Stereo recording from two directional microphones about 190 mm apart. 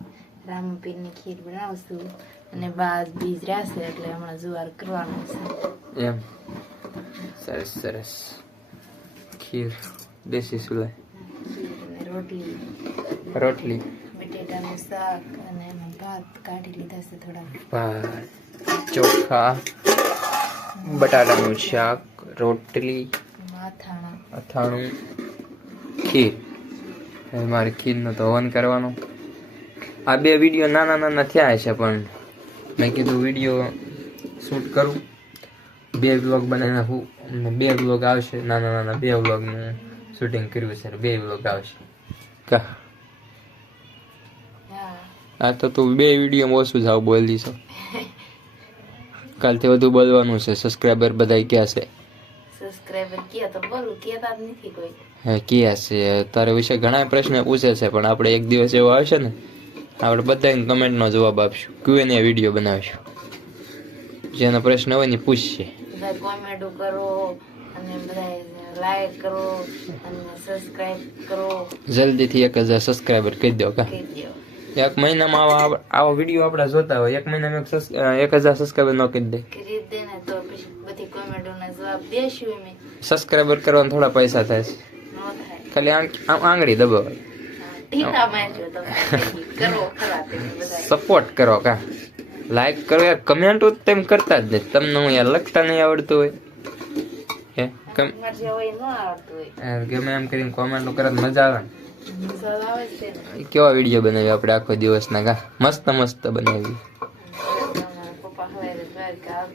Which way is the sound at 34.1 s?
15° left (ahead or behind).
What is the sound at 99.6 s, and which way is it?
Speech, 5° left (ahead or behind).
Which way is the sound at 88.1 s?
5° left (ahead or behind).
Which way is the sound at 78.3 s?
10° right (ahead or behind).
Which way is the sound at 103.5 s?
20° right (ahead or behind).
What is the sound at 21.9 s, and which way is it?
Speech, centre (ahead or behind).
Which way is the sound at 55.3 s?
30° right (ahead or behind).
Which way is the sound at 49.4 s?
25° right (ahead or behind).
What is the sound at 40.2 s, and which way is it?
Speech, 10° left (ahead or behind).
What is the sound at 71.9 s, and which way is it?
Speech, 35° right (ahead or behind).